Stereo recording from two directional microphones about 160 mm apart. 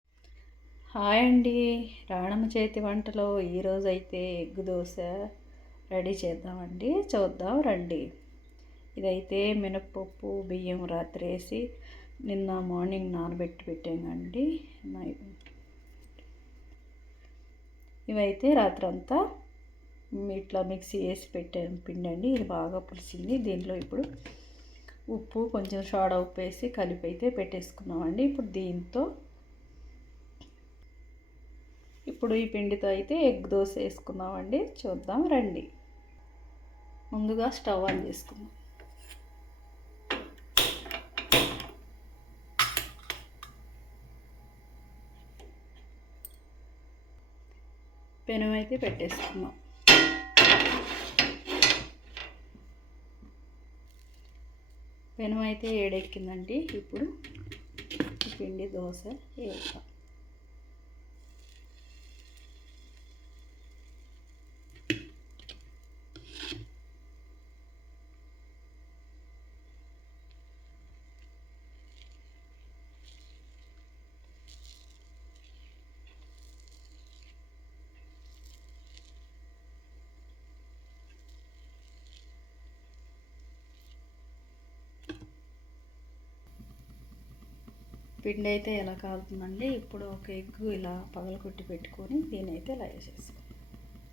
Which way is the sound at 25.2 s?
5° left (ahead or behind).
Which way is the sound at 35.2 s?
Centre (ahead or behind).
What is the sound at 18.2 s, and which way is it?
Speech, 5° left (ahead or behind).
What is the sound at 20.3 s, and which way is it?
Speech, 5° left (ahead or behind).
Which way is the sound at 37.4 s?
Centre (ahead or behind).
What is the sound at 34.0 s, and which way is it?
Speech, 25° left (ahead or behind).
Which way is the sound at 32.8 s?
5° left (ahead or behind).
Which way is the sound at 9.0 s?
5° left (ahead or behind).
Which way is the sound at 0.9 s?
5° left (ahead or behind).